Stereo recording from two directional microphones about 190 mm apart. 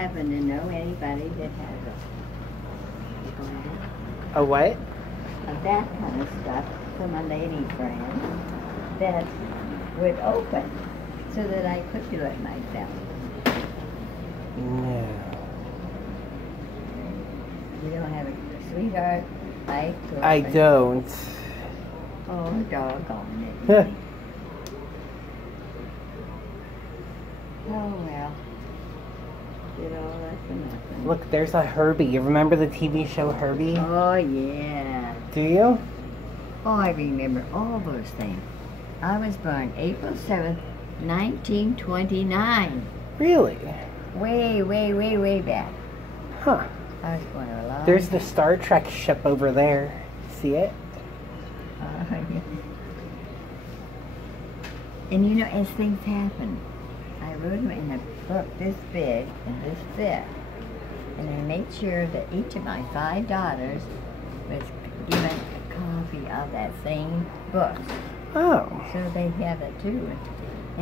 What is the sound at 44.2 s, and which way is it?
A woman's voice, 15° left (ahead or behind).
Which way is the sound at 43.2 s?
30° right (ahead or behind).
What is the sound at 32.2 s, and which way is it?
Speech, 35° right (ahead or behind).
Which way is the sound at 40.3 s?
15° left (ahead or behind).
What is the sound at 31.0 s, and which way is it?
A woman's voice, 25° right (ahead or behind).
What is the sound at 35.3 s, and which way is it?
A woman's voice, 20° right (ahead or behind).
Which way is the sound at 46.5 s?
30° right (ahead or behind).